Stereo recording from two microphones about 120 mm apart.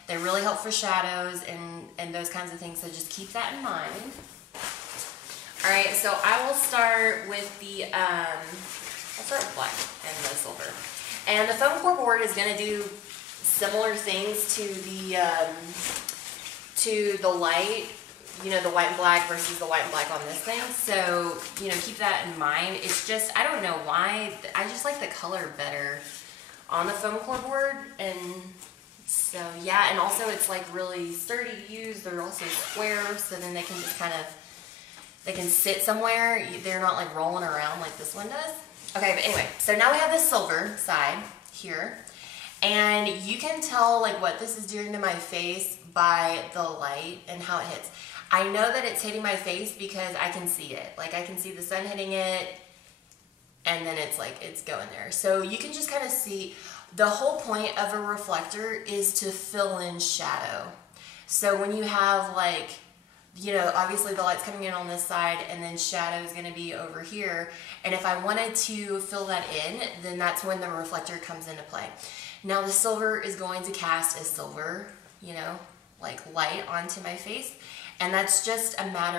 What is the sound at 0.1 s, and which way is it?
Speech, 35° right (ahead or behind).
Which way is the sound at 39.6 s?
35° right (ahead or behind).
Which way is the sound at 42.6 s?
45° right (ahead or behind).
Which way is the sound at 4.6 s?
35° right (ahead or behind).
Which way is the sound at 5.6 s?
35° right (ahead or behind).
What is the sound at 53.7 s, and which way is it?
A woman's voice, 35° right (ahead or behind).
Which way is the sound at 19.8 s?
35° right (ahead or behind).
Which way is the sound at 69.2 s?
40° right (ahead or behind).